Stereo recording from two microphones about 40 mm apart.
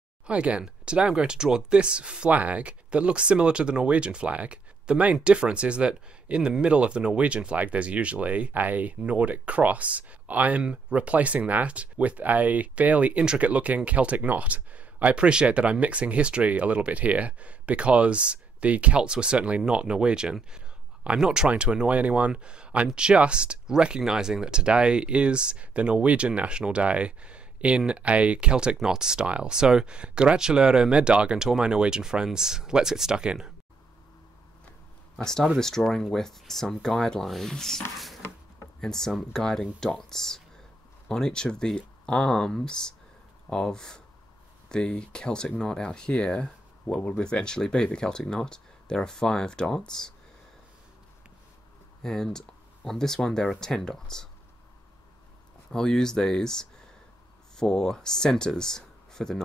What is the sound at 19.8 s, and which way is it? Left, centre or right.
Speech, right.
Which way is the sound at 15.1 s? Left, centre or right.
Right.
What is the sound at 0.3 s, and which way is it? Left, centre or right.
Speech, right.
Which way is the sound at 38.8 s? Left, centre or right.
Centre.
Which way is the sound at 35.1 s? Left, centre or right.
Centre.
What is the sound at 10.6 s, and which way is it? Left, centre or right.
Speech, right.